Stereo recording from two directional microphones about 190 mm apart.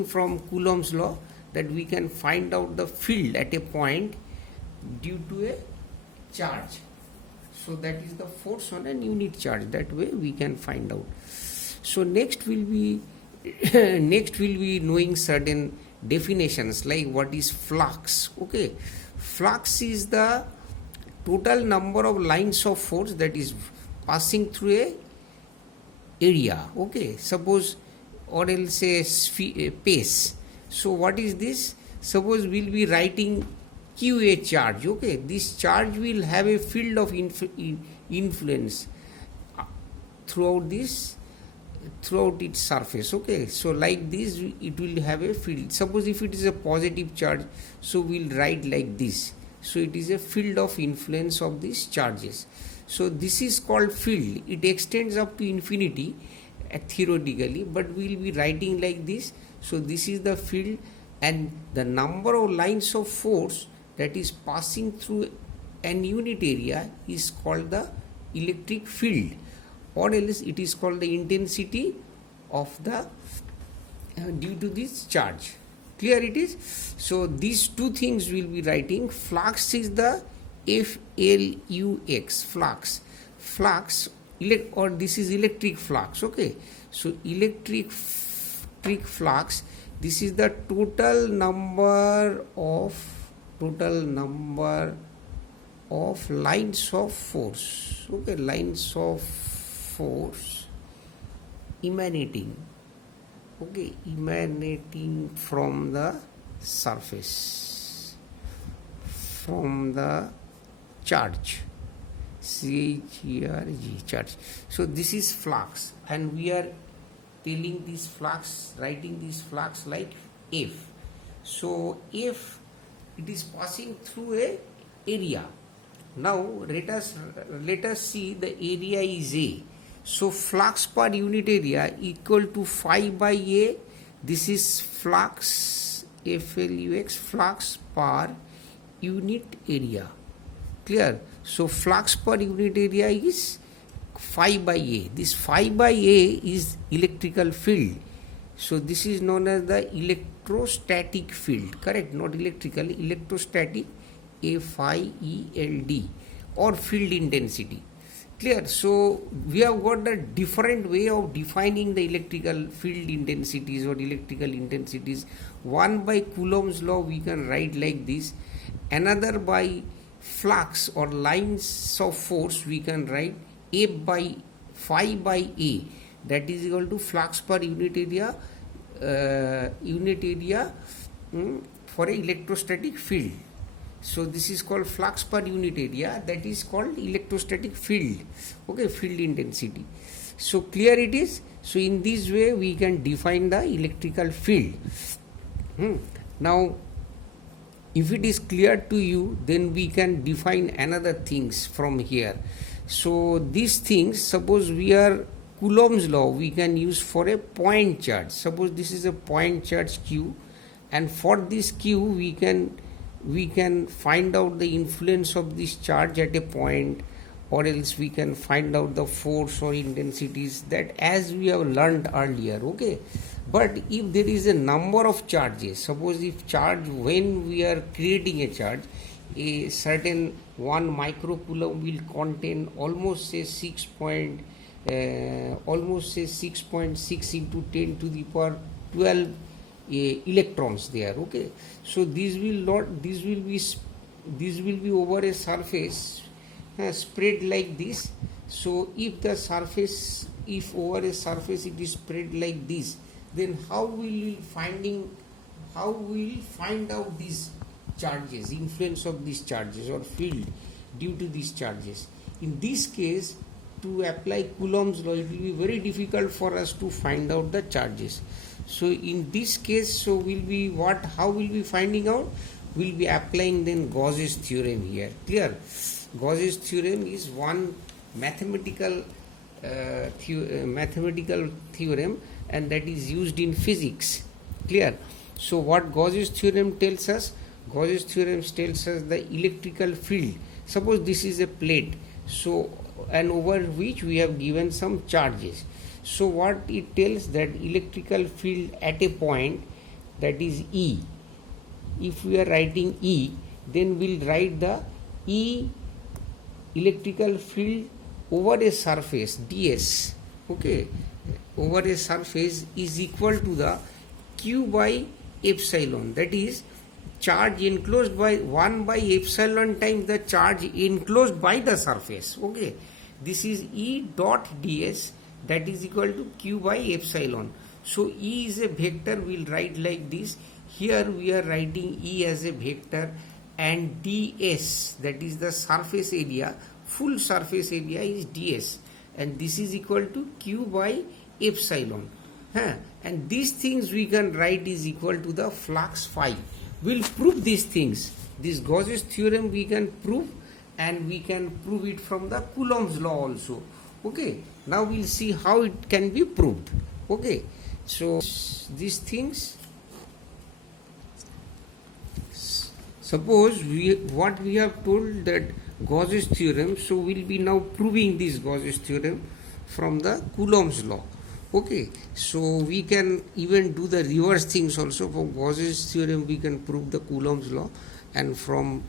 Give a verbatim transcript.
from Coulomb's law that we can find out the field at a point due to a charge. So that is the force on an unit charge. That way we can find out. So next will be next will be knowing certain definitions like what is flux. Okay, flux is the total number of lines of force that is passing through a area. Okay, suppose, or else a, a pace. So what is this? Suppose we'll be writing Q A charge. Okay, this charge will have a field of influ influence throughout this throughout its surface. Okay, so like this it will have a field. Suppose if it is a positive charge, so we'll write like this. So it is a field of influence of these charges. So this is called field. It extends up to infinity uh, theoretically, but we'll be writing like this. So this is the field, and the number of lines of force that is passing through an unit area is called the electric field, or else it is called the intensity of the uh, due to this charge. Clear it is? So these two things will be writing. Flux is the F L U X, flux. Flux, elect or this is electric flux. Okay, so electric electric flux. This is the total number of total number of lines of force. Okay, lines of force emanating. Okay, emanating from the surface, from the charge, C H E R G, charge. So this is flux, and we are telling this flux, writing this flux like F. So F, it is passing through a area. Now let us let us see the area is A. So flux per unit area equal to phi by A. This is flux, F L U X, flux per unit area. Clear? So flux per unit area is phi by A. This phi by A is electrical field. So this is known as the electrostatic field. Correct? Not electrical, electrostatic, F I E L D, or field intensity. Clear? So we have got a different way of defining the electrical field intensities or electrical intensities. One by Coulomb's law we can write like this. Another by flux or lines of force we can write A by phi by A. That is equal to flux per unit area, uh, unit area um, for an electrostatic field. So this is called flux per unit area. That is called electrostatic field. Okay, field intensity. So clear it is. So in this way we can define the electrical field. Hmm. Now If it is clear to you, then we can define another things from here. So these things, suppose we are Coulomb's law, we can use for a point charge. Suppose this is a point charge Q, and for this Q we can we can find out the influence of this charge at a point, or else we can find out the force or intensities, that as we have learned earlier. Okay, but if there is a number of charges, suppose if charge, when we are creating a charge, a certain one microcoulomb will contain almost say six point uh, almost say six point six into ten to the power twelve uh, electrons there. Okay, so this will not this will be this will be over a surface uh, spread like this. So if the surface if over a surface it is spread like this, then how will we finding how will find out these charges, influence of these charges or field due to these charges? In this case, to apply Coulomb's law, it will be very difficult for us to find out the charges. So in this case, so will be what how will we finding out? We'll be applying then Gauss's theorem here. Clear? Gauss's theorem is one mathematical uh, the, uh, mathematical theorem, and that is used in physics. Clear? So what Gauss's theorem tells us? Gauss's theorem tells us the electrical field. Suppose this is a plate, so and over which we have given some charges. So what it tells, that electrical field at a point, that is E. If we are writing E, then we'll write the E electrical field over a surface ds. Okay, over a surface is equal to the Q by epsilon, that is charge enclosed by one by epsilon times the charge enclosed by the surface. Okay, this is E dot ds, that is equal to Q by epsilon. So E is a vector, we'll write like this. Here we are writing E as a vector, and ds, that is the surface area, full surface area is ds, and this is equal to Q by epsilon. Huh? And these things we can write is equal to the flux phi. We'll prove these things. This Gauss's theorem we can prove, and we can prove it from the Coulomb's law also. Okay, now we'll see how it can be proved. Okay, so these things, suppose we what we have told, that Gauss's theorem, so we'll be now proving this Gauss's theorem from the Coulomb's law. Okay, so we can even do the reverse things also. From Gauss's theorem we can prove the Coulomb's law, and from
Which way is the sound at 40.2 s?
50° left (ahead or behind).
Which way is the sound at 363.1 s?
55° left (ahead or behind).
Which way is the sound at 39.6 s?
50° left (ahead or behind).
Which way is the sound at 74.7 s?
45° left (ahead or behind).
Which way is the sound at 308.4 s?
40° left (ahead or behind).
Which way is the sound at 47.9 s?
50° left (ahead or behind).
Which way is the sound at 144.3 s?
60° left (ahead or behind).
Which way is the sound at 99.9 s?
55° left (ahead or behind).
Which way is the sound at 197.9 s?
55° left (ahead or behind).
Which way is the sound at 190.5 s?
55° left (ahead or behind).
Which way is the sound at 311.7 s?
60° left (ahead or behind).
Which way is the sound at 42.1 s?
50° left (ahead or behind).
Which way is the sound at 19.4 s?
55° left (ahead or behind).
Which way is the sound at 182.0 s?
60° left (ahead or behind).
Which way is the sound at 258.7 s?
45° left (ahead or behind).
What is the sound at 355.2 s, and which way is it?
A woman's voice, 55° left (ahead or behind).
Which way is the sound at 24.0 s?
55° left (ahead or behind).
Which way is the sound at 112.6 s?
65° left (ahead or behind).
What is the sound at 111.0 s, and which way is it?
Speech, 65° left (ahead or behind).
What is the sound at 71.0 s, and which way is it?
Speech, 45° left (ahead or behind).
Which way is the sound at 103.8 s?
50° left (ahead or behind).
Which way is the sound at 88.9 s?
45° left (ahead or behind).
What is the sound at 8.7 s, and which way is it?
A man's voice, 60° left (ahead or behind).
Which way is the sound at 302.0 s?
40° left (ahead or behind).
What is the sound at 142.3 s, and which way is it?
A man's voice, 60° left (ahead or behind).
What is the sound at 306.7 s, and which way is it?
Speech, 35° left (ahead or behind).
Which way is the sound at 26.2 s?
55° left (ahead or behind).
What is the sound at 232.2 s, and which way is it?
Speech, 40° left (ahead or behind).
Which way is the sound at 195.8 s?
55° left (ahead or behind).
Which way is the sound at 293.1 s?
45° left (ahead or behind).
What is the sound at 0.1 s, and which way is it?
A man's voice, 55° left (ahead or behind).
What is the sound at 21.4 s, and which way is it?
A man's voice, 55° left (ahead or behind).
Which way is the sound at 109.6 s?
60° left (ahead or behind).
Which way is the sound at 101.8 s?
50° left (ahead or behind).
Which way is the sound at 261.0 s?
40° left (ahead or behind).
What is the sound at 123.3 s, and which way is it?
A woman's voice, 50° left (ahead or behind).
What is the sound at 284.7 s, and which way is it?
Speech, 45° left (ahead or behind).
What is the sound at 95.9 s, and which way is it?
Speech, 45° left (ahead or behind).